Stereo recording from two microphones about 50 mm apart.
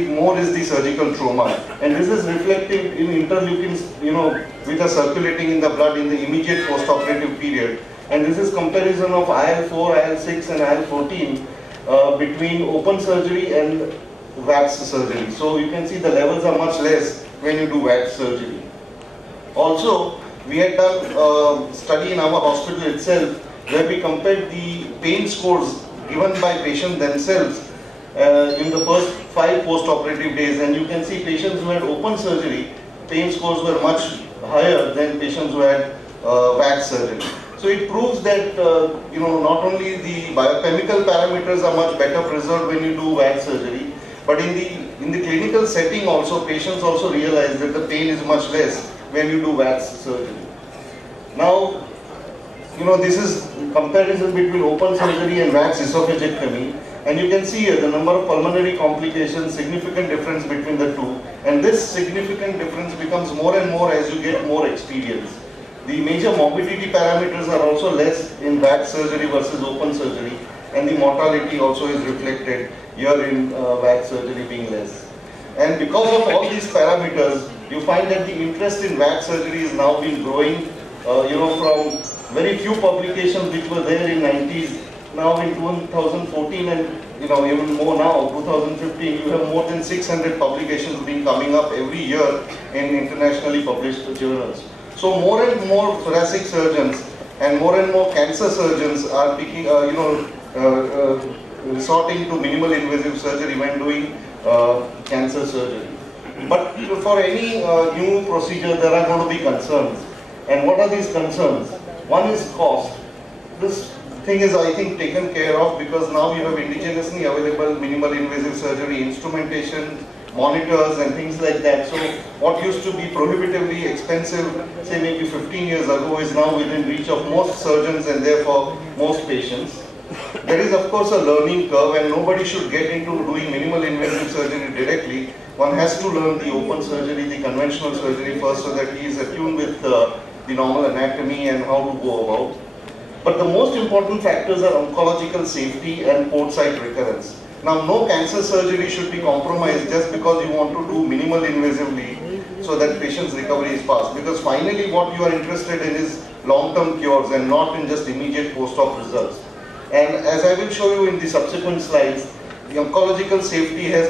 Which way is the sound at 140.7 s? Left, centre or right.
Centre.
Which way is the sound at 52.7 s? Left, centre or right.
Centre.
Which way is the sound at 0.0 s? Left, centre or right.
Centre.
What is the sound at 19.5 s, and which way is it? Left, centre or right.
A man's voice, centre.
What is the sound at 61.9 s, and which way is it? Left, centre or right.
A man's voice, centre.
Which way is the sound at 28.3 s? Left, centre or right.
Centre.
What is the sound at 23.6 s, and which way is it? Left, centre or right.
A man's voice, centre.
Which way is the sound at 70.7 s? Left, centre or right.
Centre.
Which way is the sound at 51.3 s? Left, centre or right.
Centre.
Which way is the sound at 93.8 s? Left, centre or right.
Centre.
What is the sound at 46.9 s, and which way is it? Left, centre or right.
A man's voice, centre.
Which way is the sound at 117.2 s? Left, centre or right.
Centre.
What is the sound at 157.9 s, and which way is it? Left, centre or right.
A man's voice, centre.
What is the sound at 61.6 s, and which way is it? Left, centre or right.
Speech, centre.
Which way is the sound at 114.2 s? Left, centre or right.
Centre.